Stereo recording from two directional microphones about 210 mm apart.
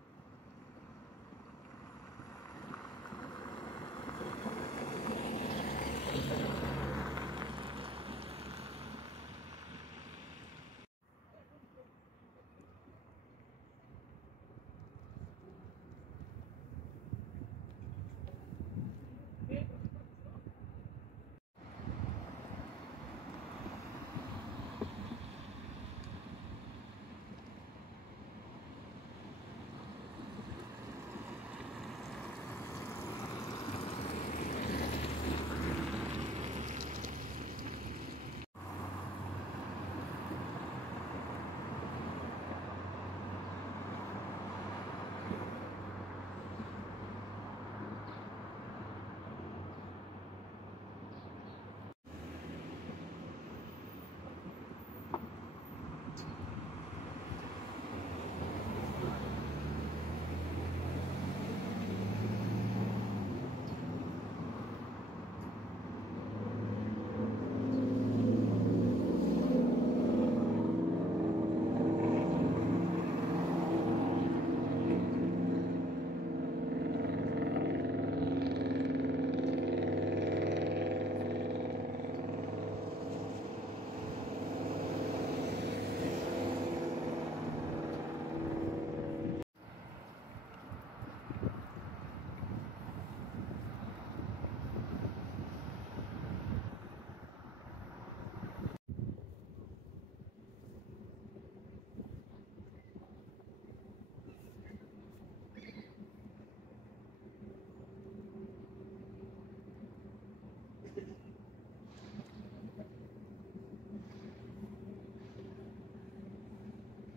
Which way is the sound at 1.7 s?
15° left (ahead or behind).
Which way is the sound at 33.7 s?
30° left (ahead or behind).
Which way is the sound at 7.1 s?
20° right (ahead or behind).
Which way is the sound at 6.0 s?
55° left (ahead or behind).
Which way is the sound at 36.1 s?
30° right (ahead or behind).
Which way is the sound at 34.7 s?
45° left (ahead or behind).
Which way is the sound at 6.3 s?
20° left (ahead or behind).